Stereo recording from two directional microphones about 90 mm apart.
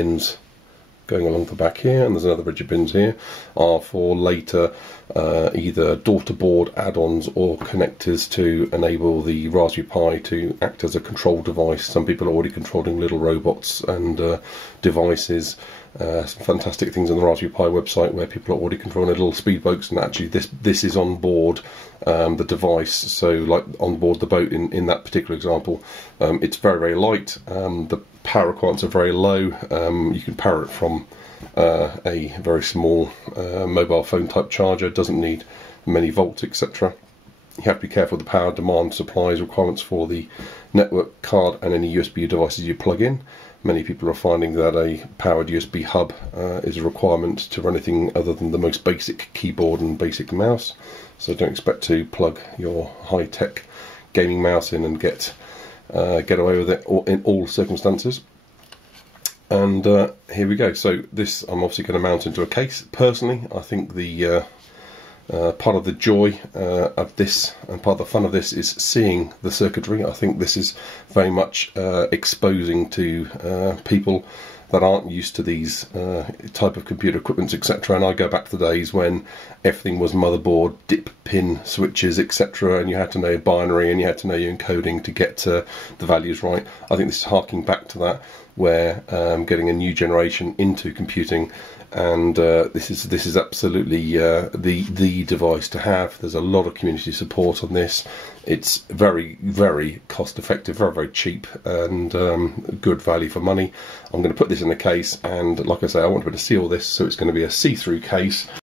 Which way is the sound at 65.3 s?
35° left (ahead or behind).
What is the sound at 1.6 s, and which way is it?
Speech, 30° left (ahead or behind).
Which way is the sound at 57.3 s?
25° left (ahead or behind).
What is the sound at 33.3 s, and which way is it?
Speech, 30° left (ahead or behind).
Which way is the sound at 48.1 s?
25° left (ahead or behind).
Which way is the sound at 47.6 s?
40° left (ahead or behind).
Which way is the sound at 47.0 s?
25° left (ahead or behind).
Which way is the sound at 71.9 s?
35° left (ahead or behind).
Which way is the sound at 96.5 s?
25° left (ahead or behind).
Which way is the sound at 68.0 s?
45° left (ahead or behind).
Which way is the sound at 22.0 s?
35° left (ahead or behind).